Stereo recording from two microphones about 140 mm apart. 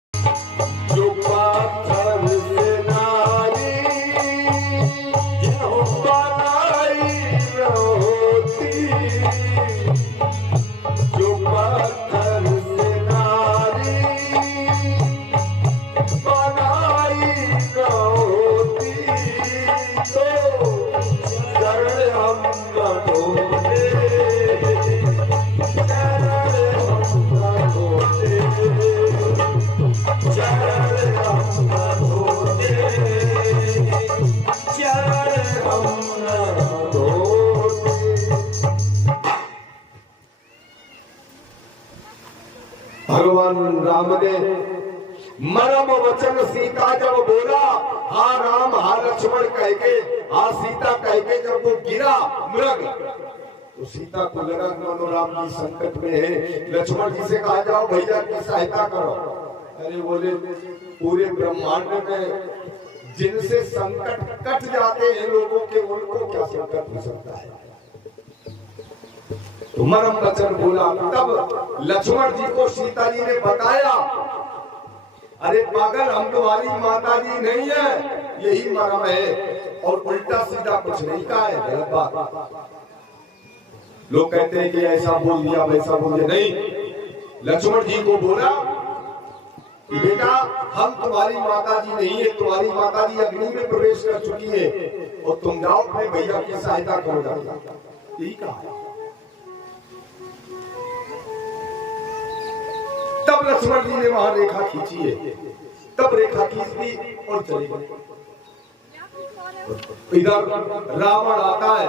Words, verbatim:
जो पाथर से नारी यूं बनाई न होती, जो पाथर से नारी बनाई न होती, तो चरण हम न ढोते, चरण हम न ढोते, चरण हम न ढोते, चरण हम न ढोते। भगवान राम ने मरम वचन सीता जब बोला, हा राम हा लक्ष्मण कह के, हा सीता कह के जब वो गिरा मृग, तो सीता को लगा मनोराम जी संकट में है, लक्ष्मण जी से कहा जाओ भैया की सहायता करो। अरे बोले पूरे ब्रह्मांड में जिनसे संकट कट जाते हैं लोगों के, उनको क्या संकट हो सकता है। तो मरम वचन बोला, तब लक्ष्मण जी को सीता जी ने बताया, अरे पागल हम तुम्हारी माता जी नहीं है, यही मरम है, और उल्टा सीधा कुछ नहीं कहा है, गलत बात। लोग कहते हैं कि ऐसा बोल दिया वैसा बोल दिया, नहीं, लक्ष्मण जी को बोला कि बेटा हम तुम्हारी माता जी नहीं है, तुम्हारी माता जी अग्नि में प्रवेश कर चुकी है, और तुम जाओ अपने भैया की सहायता करो, यही कहा। तब लक्ष्मण जी ने वहां रेखा खींची है, तब रेखा खींच दी और चले गए। इधर रावण आता है,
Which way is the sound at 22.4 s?
40° left (ahead or behind).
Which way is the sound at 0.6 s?
40° left (ahead or behind).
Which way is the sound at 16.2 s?
40° left (ahead or behind).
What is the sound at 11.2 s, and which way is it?
Music, 40° left (ahead or behind).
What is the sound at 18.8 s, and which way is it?
Music, 40° left (ahead or behind).